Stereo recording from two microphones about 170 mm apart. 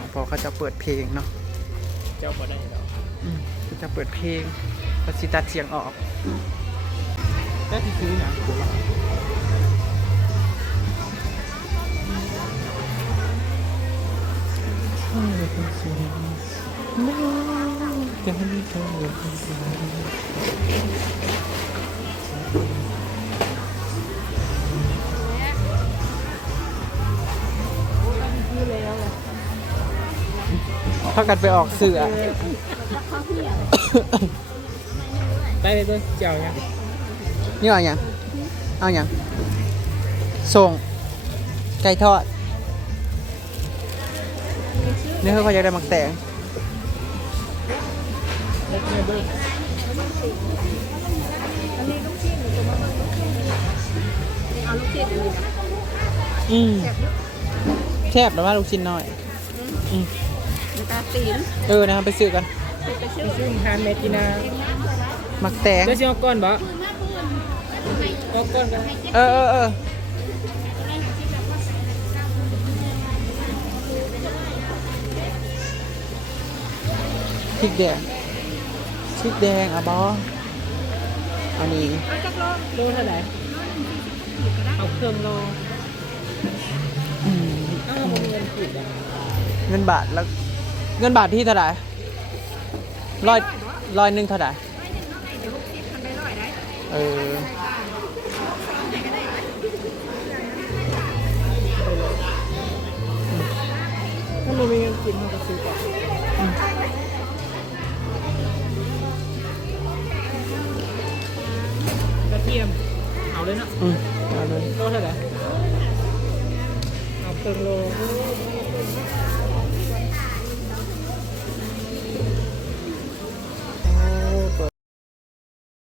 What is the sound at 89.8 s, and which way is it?
Speech, 10° right (ahead or behind).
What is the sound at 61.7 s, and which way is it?
Speech, 30° right (ahead or behind).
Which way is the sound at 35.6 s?
90° right.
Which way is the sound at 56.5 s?
35° right (ahead or behind).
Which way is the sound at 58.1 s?
35° right (ahead or behind).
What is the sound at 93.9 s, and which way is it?
Speech, 30° right (ahead or behind).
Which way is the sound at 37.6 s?
20° right (ahead or behind).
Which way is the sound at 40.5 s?
25° right (ahead or behind).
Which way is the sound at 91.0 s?
35° right (ahead or behind).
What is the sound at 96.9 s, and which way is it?
Speech, 25° right (ahead or behind).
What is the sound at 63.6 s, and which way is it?
Speech, 60° right (ahead or behind).